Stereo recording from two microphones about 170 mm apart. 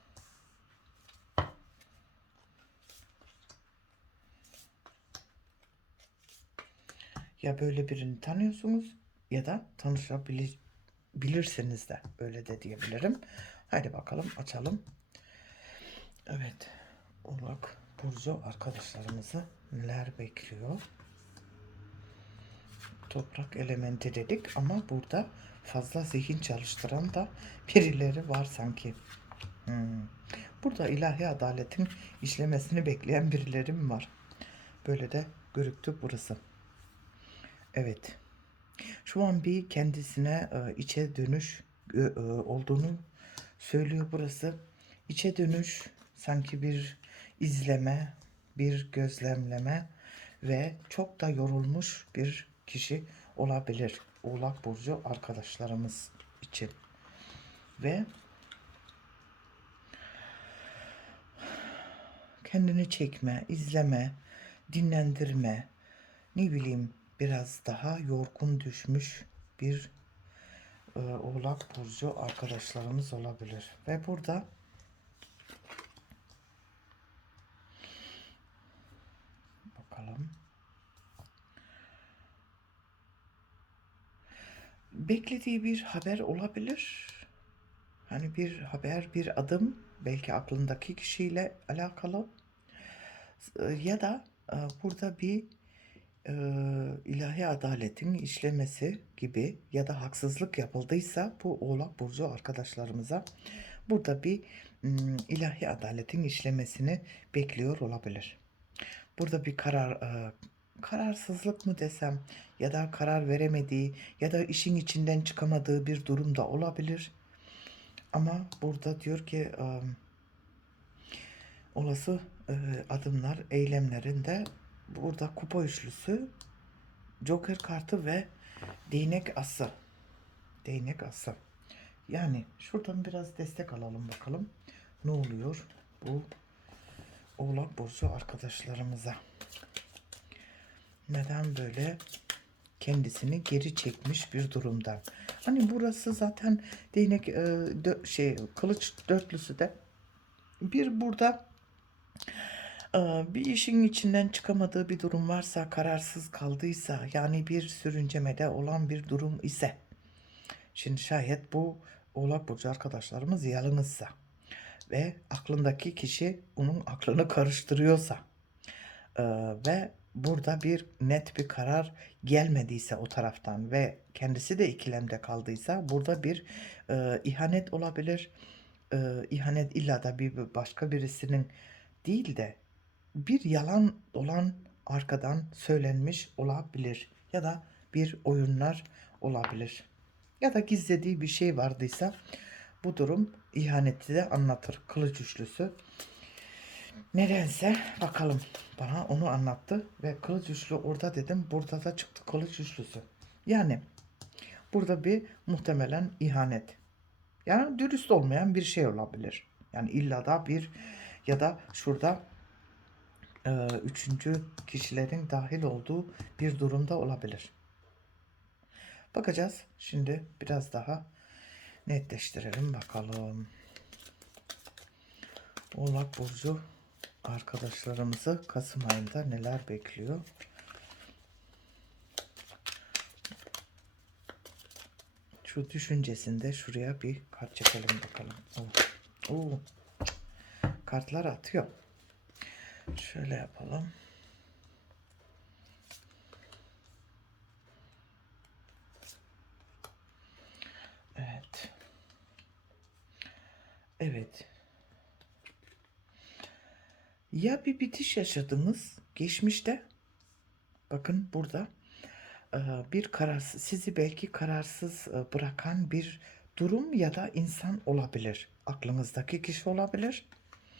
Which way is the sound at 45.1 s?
65° right (ahead or behind).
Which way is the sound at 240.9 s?
50° right (ahead or behind).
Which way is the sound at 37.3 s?
55° right (ahead or behind).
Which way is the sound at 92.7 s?
50° right (ahead or behind).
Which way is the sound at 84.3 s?
55° right (ahead or behind).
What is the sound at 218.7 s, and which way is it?
Speech, 50° right (ahead or behind).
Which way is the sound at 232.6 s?
20° right (ahead or behind).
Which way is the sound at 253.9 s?
65° right (ahead or behind).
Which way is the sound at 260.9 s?
55° right (ahead or behind).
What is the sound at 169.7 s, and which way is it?
Speech, 50° right (ahead or behind).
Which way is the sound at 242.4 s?
60° right (ahead or behind).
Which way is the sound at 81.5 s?
50° right (ahead or behind).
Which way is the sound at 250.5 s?
65° right (ahead or behind).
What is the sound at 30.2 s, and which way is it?
Speech, 60° right (ahead or behind).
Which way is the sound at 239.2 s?
50° right (ahead or behind).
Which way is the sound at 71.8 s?
60° right (ahead or behind).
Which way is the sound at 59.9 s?
50° right (ahead or behind).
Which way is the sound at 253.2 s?
70° right (ahead or behind).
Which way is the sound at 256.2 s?
70° right (ahead or behind).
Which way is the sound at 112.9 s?
50° right (ahead or behind).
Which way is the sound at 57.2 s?
70° right (ahead or behind).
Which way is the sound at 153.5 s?
50° right (ahead or behind).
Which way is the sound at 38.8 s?
55° right (ahead or behind).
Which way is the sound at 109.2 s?
50° right (ahead or behind).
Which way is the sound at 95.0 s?
50° right (ahead or behind).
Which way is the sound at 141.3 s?
55° right (ahead or behind).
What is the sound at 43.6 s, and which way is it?
Speech, 60° right (ahead or behind).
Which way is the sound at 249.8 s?
20° left (ahead or behind).